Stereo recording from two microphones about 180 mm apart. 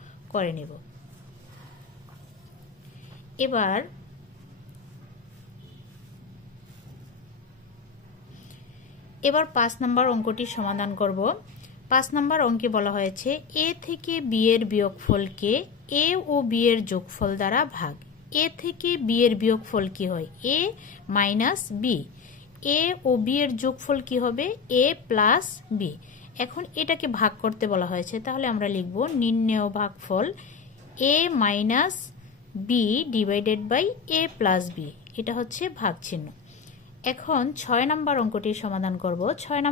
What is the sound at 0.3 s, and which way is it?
Speech, 45° left (ahead or behind).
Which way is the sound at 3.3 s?
45° left (ahead or behind).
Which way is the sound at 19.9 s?
45° left (ahead or behind).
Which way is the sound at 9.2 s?
45° left (ahead or behind).